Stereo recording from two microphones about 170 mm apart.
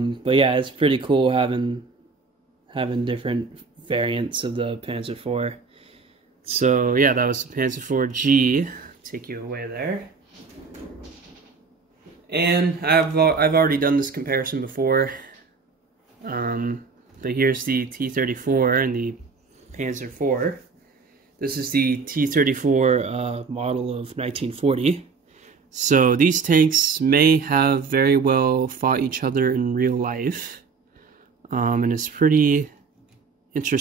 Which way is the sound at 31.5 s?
50° right (ahead or behind).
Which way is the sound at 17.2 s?
60° right (ahead or behind).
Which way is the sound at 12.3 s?
70° right (ahead or behind).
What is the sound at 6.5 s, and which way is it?
Speech, 45° right (ahead or behind).